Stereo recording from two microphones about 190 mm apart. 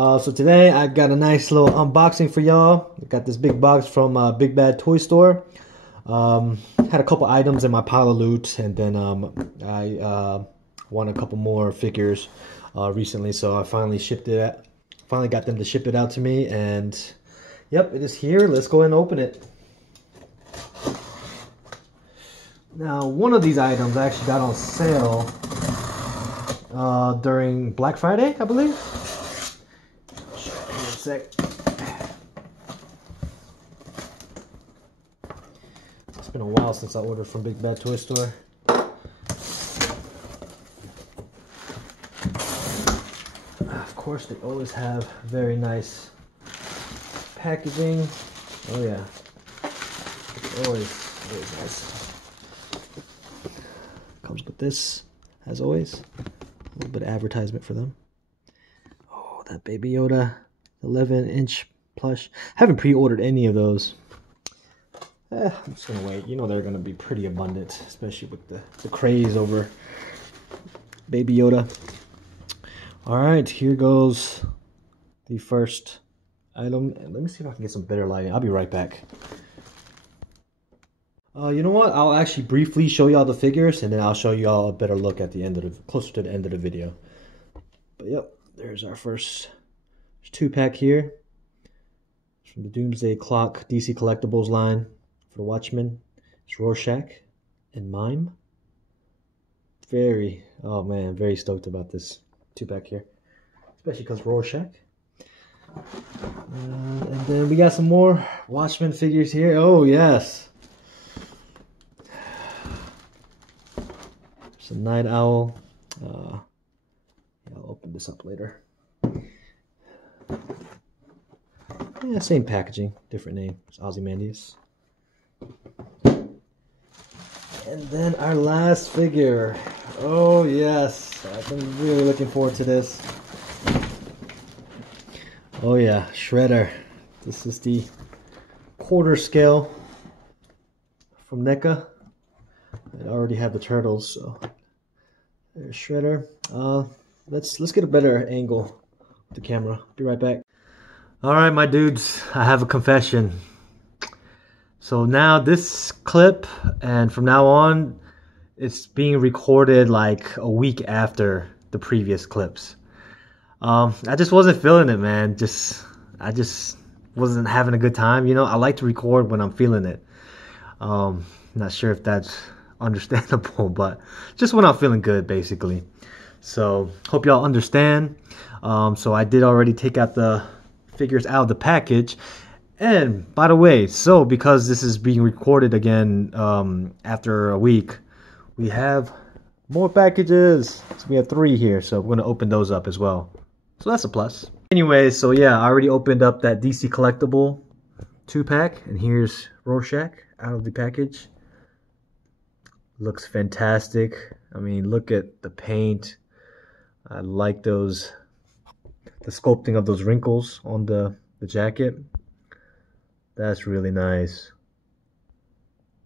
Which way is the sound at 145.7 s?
45° right (ahead or behind).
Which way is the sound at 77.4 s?
55° right (ahead or behind).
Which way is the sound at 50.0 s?
Centre (ahead or behind).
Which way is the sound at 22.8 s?
5° right (ahead or behind).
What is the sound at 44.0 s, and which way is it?
Speech, 15° right (ahead or behind).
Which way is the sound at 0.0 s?
45° right (ahead or behind).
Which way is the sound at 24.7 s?
Centre (ahead or behind).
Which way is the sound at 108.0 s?
45° right (ahead or behind).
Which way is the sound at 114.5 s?
40° right (ahead or behind).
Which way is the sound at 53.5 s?
45° right (ahead or behind).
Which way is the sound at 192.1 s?
Centre (ahead or behind).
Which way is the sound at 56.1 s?
Centre (ahead or behind).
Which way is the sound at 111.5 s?
25° right (ahead or behind).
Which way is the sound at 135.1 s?
45° right (ahead or behind).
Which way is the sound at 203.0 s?
Centre (ahead or behind).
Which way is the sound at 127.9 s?
35° right (ahead or behind).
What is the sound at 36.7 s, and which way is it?
Speech, 40° right (ahead or behind).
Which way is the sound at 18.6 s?
45° right (ahead or behind).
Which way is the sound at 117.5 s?
50° right (ahead or behind).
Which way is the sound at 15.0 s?
40° right (ahead or behind).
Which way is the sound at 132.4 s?
40° right (ahead or behind).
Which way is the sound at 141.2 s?
45° right (ahead or behind).